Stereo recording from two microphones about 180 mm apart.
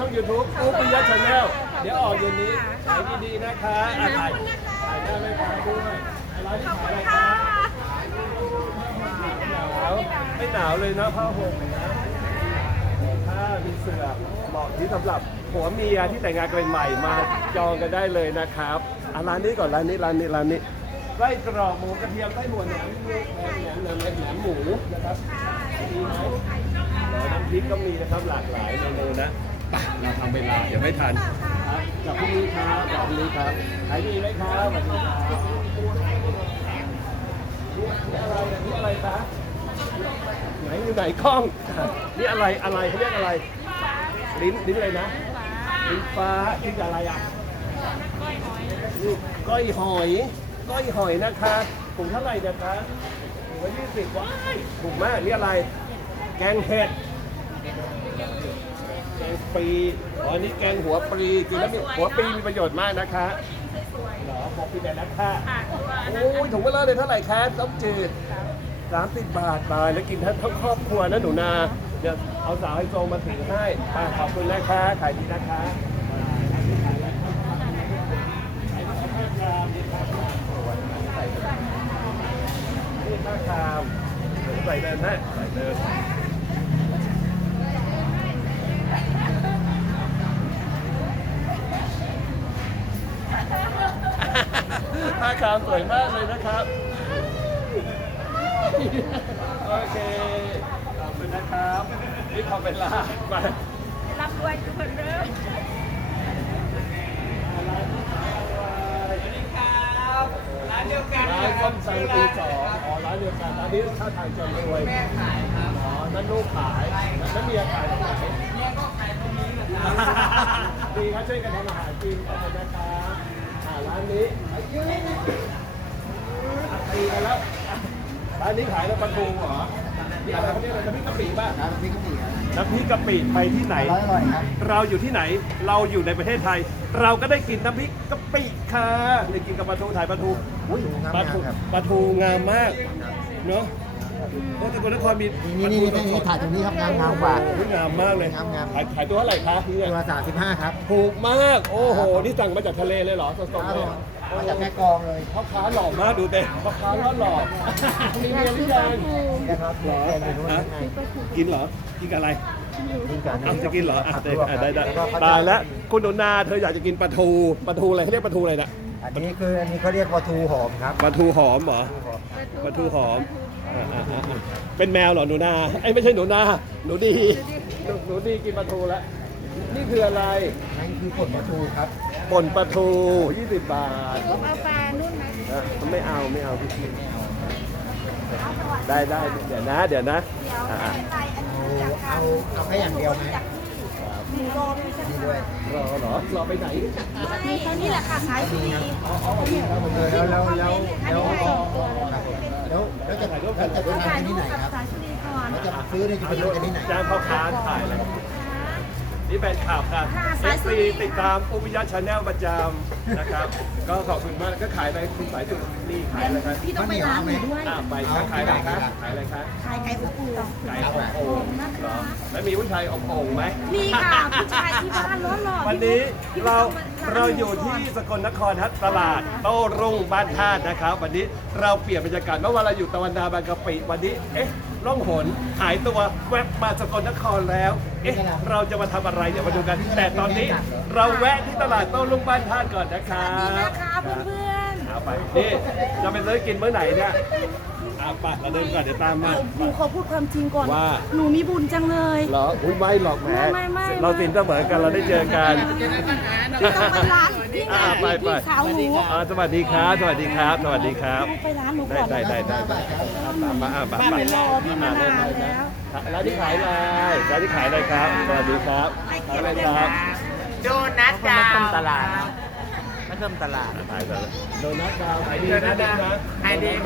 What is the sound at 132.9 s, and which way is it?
Speech, 20° right (ahead or behind).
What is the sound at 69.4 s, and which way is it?
Speech, 15° left (ahead or behind).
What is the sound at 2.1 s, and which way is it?
Speech, 45° right (ahead or behind).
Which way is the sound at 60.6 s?
25° left (ahead or behind).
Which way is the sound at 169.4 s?
15° left (ahead or behind).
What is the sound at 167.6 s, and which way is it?
Speech, 30° right (ahead or behind).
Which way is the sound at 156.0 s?
35° right (ahead or behind).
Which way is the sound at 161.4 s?
50° right (ahead or behind).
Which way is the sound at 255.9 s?
70° right (ahead or behind).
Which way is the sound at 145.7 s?
35° right (ahead or behind).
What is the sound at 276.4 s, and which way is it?
Speech, 15° left (ahead or behind).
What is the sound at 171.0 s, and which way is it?
Speech, 65° right (ahead or behind).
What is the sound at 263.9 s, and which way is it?
Speech, 40° right (ahead or behind).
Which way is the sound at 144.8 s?
65° right (ahead or behind).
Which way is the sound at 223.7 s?
Centre (ahead or behind).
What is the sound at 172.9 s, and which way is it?
Speech, 55° right (ahead or behind).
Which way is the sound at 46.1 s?
5° left (ahead or behind).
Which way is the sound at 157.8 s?
45° right (ahead or behind).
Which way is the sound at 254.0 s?
10° right (ahead or behind).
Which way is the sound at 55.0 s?
15° left (ahead or behind).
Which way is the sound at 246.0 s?
10° right (ahead or behind).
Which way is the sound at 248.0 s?
35° right (ahead or behind).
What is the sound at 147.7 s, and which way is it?
Speech, 55° right (ahead or behind).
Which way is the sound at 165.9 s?
5° right (ahead or behind).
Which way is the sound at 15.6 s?
10° left (ahead or behind).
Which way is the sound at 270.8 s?
5° left (ahead or behind).